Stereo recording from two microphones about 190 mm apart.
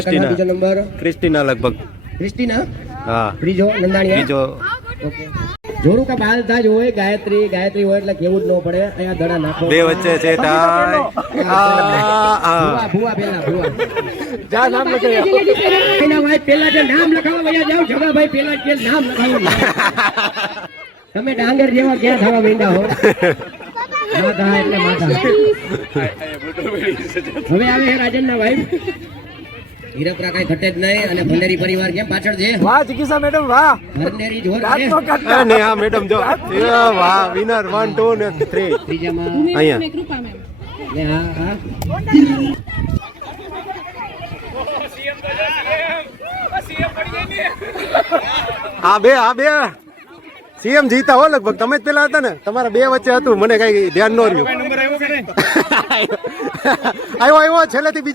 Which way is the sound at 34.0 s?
55° right (ahead or behind).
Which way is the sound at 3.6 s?
55° right (ahead or behind).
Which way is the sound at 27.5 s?
50° right (ahead or behind).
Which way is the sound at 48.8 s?
5° right (ahead or behind).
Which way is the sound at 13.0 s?
60° right (ahead or behind).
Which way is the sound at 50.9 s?
15° right (ahead or behind).